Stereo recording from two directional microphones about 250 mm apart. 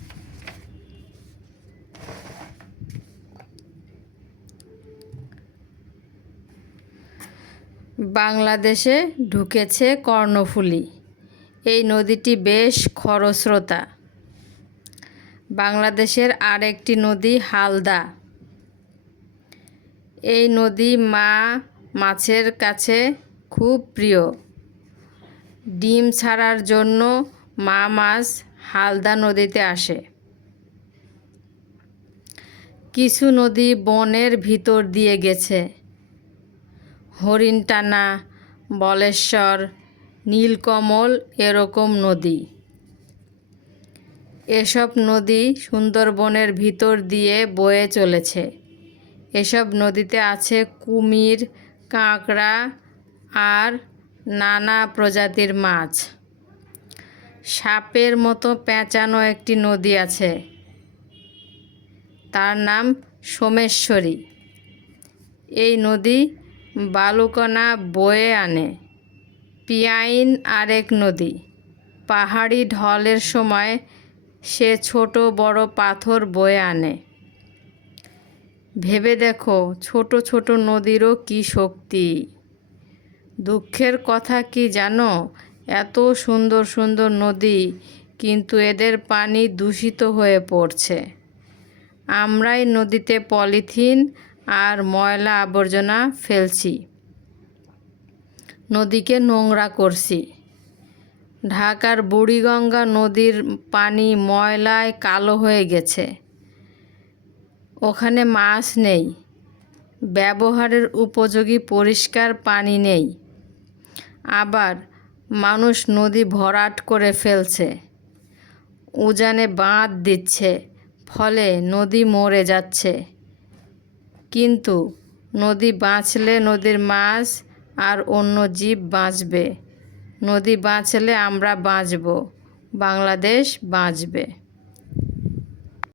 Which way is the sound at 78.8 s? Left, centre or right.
Left.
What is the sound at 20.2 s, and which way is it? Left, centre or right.
A woman's voice, left.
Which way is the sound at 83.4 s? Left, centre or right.
Left.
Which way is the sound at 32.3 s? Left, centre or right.
Left.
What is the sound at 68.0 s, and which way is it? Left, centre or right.
A woman's voice, left.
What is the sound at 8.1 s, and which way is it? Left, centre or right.
A woman's voice, left.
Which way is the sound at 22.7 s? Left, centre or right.
Left.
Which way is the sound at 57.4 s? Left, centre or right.
Left.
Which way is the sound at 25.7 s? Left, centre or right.
Left.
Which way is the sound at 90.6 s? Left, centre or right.
Left.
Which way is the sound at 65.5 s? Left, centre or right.
Left.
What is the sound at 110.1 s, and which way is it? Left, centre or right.
A woman's voice, left.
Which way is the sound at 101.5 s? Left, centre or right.
Left.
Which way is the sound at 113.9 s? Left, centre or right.
Left.